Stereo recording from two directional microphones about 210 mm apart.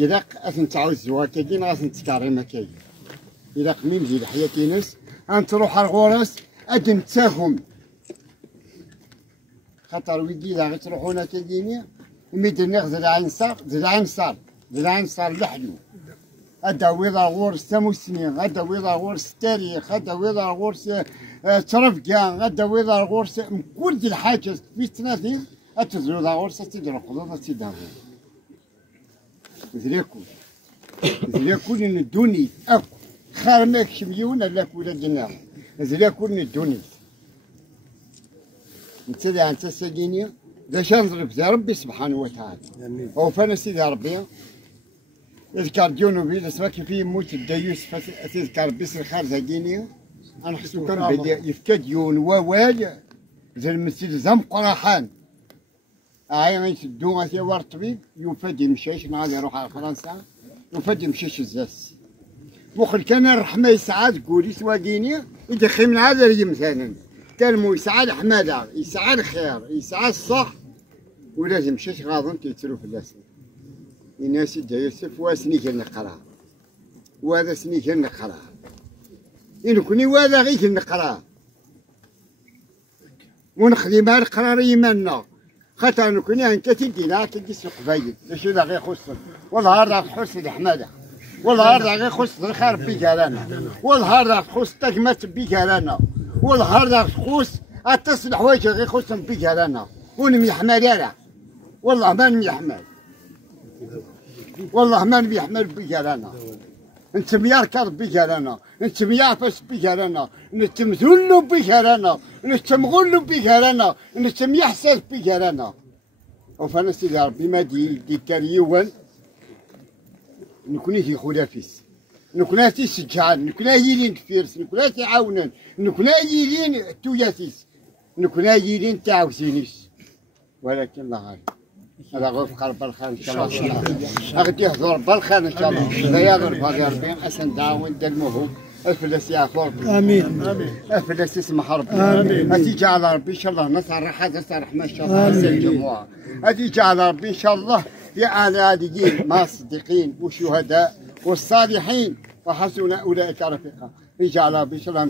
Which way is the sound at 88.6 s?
10° right (ahead or behind).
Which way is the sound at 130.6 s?
25° right (ahead or behind).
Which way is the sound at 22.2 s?
20° right (ahead or behind).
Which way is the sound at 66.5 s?
15° right (ahead or behind).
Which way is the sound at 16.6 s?
15° right (ahead or behind).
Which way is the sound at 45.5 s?
25° right (ahead or behind).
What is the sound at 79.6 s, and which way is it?
Speech, 20° right (ahead or behind).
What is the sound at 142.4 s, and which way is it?
A man's voice, 15° left (ahead or behind).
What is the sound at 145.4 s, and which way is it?
A man's voice, 25° left (ahead or behind).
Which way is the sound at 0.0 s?
30° right (ahead or behind).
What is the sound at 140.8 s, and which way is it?
A man's voice, 10° right (ahead or behind).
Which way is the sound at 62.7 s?
25° right (ahead or behind).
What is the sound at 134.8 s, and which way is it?
A man's voice, 25° right (ahead or behind).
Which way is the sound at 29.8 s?
25° right (ahead or behind).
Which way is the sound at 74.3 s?
20° right (ahead or behind).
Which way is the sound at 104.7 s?
15° right (ahead or behind).